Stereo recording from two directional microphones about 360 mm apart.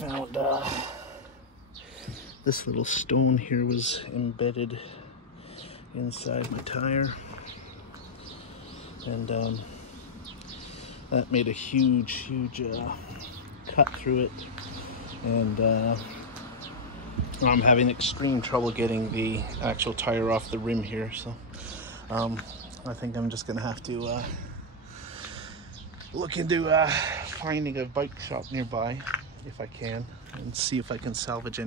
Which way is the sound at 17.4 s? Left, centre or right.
Left.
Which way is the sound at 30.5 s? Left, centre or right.
Centre.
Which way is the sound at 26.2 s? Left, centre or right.
Centre.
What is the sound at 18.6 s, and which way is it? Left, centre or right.
Speech, centre.